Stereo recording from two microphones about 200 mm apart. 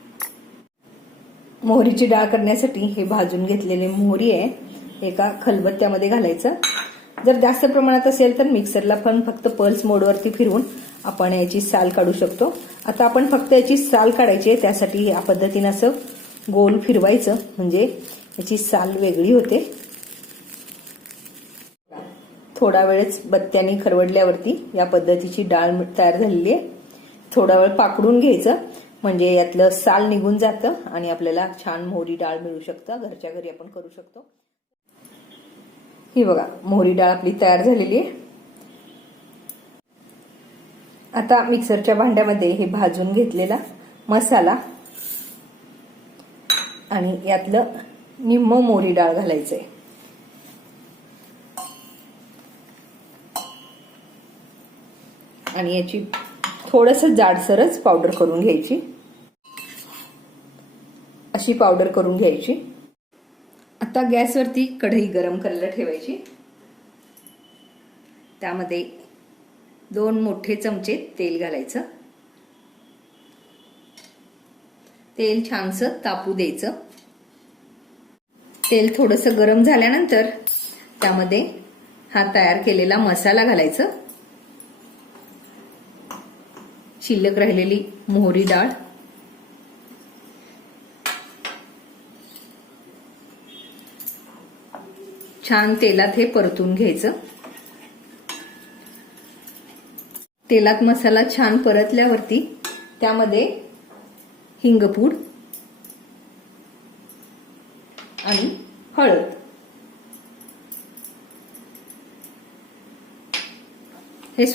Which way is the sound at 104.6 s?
55° left (ahead or behind).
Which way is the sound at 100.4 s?
45° left (ahead or behind).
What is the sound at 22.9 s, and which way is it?
A woman's voice, 30° left (ahead or behind).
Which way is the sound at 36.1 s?
20° left (ahead or behind).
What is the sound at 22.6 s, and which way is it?
A woman's voice, 30° left (ahead or behind).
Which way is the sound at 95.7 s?
55° left (ahead or behind).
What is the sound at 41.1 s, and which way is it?
A woman's voice, 15° right (ahead or behind).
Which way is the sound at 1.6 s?
20° left (ahead or behind).